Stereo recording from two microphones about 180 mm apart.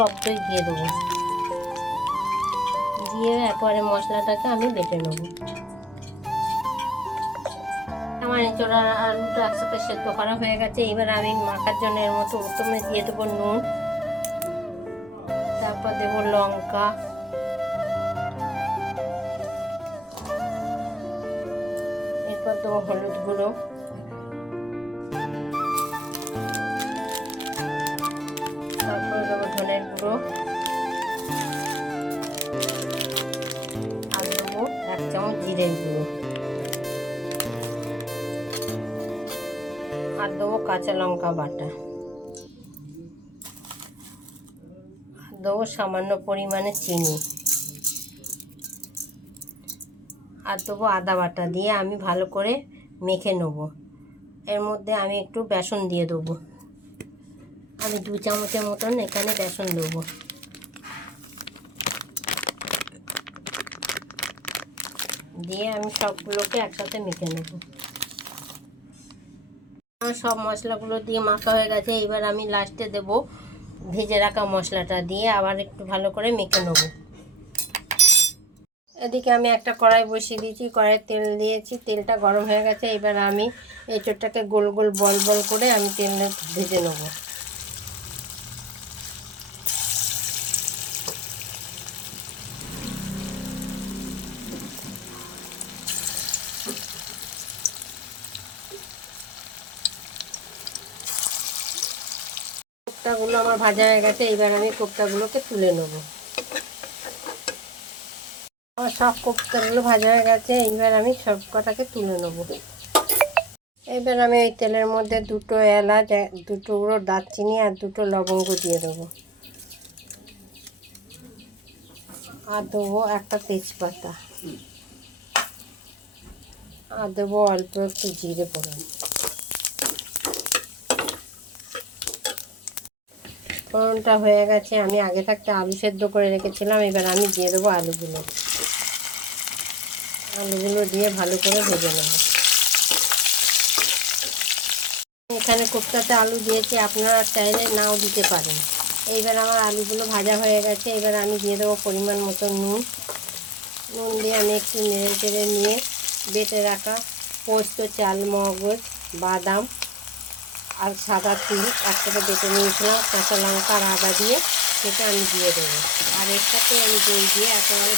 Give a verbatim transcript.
টক দই দিয়ে দেবো, দিয়ে একেবারে মশলাটাকে আমি বেটে নেব। আমার এঁচোড়া আলুটা একসাথে সেদ্ধ করা হয়ে গেছে। এবার আমি মাখার জন্য এর মতো প্রথমে দিয়ে দেবো নুন, তারপর দেবো লঙ্কা, এরপর দেবো হলুদ গুঁড়ো, তারপর দেবো ধনের গুঁড়ো, আর দেবো এক চামচ জিরের গুঁড়ো, আর দেবো কাঁচা লঙ্কা বাটা, আর দেবো সামান্য পরিমাণে চিনি, আর দেবো আদা বাটা দিয়ে আমি ভালো করে মেখে নেব। এর মধ্যে আমি একটু বেসন দিয়ে দেবো, আমি দু চামচের মতন এখানে বেসন দেবো। দিয়ে আমি সবগুলোকে একসাথে মেখে নেব। সব মশলাগুলো দিয়ে মাখা হয়ে গেছে। এবার আমি লাস্টে দেব ভেজে রাখা মশলাটা, দিয়ে আবার একটু ভালো করে মেখে নেব। এদিকে আমি একটা কড়াই বসিয়ে দিয়েছি, কড়াইয়ে তেল দিয়েছি, তেলটা গরম হয়ে গেছে। এবার আমি এঁচোড়টাকে গোল গোল বল বল করে আমি তেলে ভেজে নেব। কোপ্তাগুলো আমার ভাজা হয়ে গেছে। এবার আমি কোপ্তাগুলোকে তুলে নেব। আমার সব কোপ্তাগুলো ভাজা হয়ে গেছে। এইবার আমি সব কটাকে তুলে নেব। এবার আমি এই তেলের মধ্যে দুটো এলাচ, দুটো গুঁড়ো দারচিনি আর দুটো লবঙ্গ দিয়ে দেবো, আর দেবো একটা তেজপাতা, আর দেবো অল্প একটু জিরে ফোড়ন। ফোড়নটা হয়ে গেছে। আমি আগে থাকতে আলু সেদ্ধ করে রেখেছিলাম। এবার আমি দিয়ে দেবো আলুগুলো, আলুগুলো দিয়ে ভালো করে ভেজে নেব। এখানে কোপ্তাতে আলু দিয়েছি, আপনারা চাইলে নাও দিতে পারেন। এইবার আমার আলুগুলো ভাজা হয়ে গেছে। এবার আমি দিয়ে দেবো পরিমাণ মতো নুন। নুন দিয়ে আমি একটু নেড়ে চেড়ে নিয়ে বেটে রাখা পোস্ত, চাল মগজ, বাদাম আর সাদা তিল একসাথে বেটে নিয়েছিলাম, কাঁচা লঙ্কা আর আদা দিয়ে সেটা আমি দিয়ে দেবো। আর এর সাথে আমি দই দিয়ে একেবারে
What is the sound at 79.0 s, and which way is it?
Speech, 30° right (ahead or behind).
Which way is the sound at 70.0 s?
15° right (ahead or behind).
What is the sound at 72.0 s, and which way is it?
Speech, 20° right (ahead or behind).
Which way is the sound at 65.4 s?
10° right (ahead or behind).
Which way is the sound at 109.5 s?
25° right (ahead or behind).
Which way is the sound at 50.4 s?
15° right (ahead or behind).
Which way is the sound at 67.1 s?
5° left (ahead or behind).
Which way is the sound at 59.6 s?
60° right (ahead or behind).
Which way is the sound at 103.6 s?
30° right (ahead or behind).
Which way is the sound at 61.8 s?
45° left (ahead or behind).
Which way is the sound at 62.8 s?
Centre (ahead or behind).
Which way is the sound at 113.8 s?
20° right (ahead or behind).